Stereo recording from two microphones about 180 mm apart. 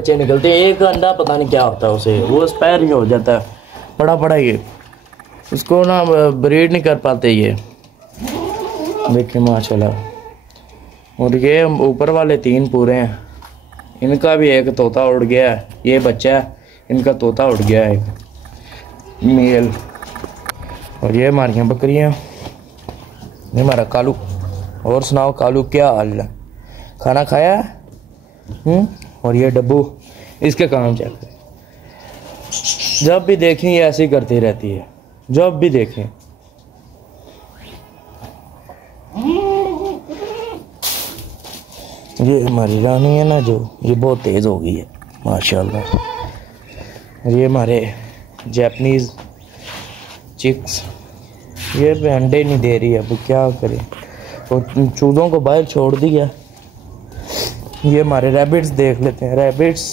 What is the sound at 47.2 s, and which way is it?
Speech, 5° right (ahead or behind).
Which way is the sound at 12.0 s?
15° left (ahead or behind).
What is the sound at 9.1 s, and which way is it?
Speech, 20° right (ahead or behind).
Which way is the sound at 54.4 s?
10° left (ahead or behind).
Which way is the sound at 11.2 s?
5° right (ahead or behind).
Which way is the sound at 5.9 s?
10° right (ahead or behind).